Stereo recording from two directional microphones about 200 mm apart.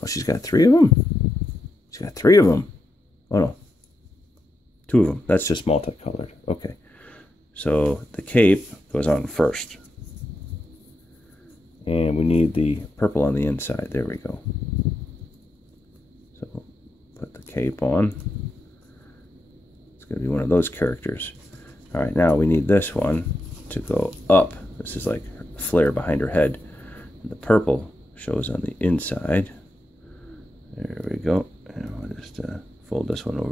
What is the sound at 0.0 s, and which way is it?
Speech, 15° left (ahead or behind).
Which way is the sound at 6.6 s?
10° left (ahead or behind).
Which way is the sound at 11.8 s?
30° left (ahead or behind).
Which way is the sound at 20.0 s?
10° left (ahead or behind).